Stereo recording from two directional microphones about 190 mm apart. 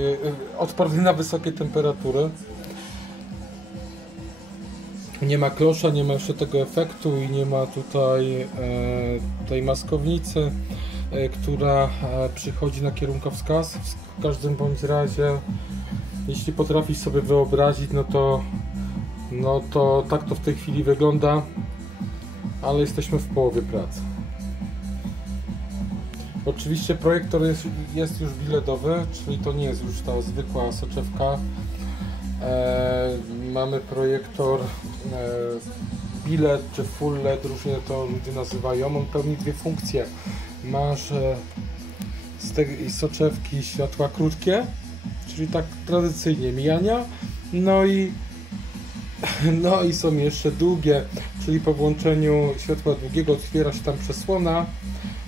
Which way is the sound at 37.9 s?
10° right (ahead or behind).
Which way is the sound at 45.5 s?
10° right (ahead or behind).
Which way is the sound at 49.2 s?
15° right (ahead or behind).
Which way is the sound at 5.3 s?
30° right (ahead or behind).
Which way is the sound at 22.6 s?
Centre (ahead or behind).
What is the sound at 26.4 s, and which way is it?
Speech, 15° right (ahead or behind).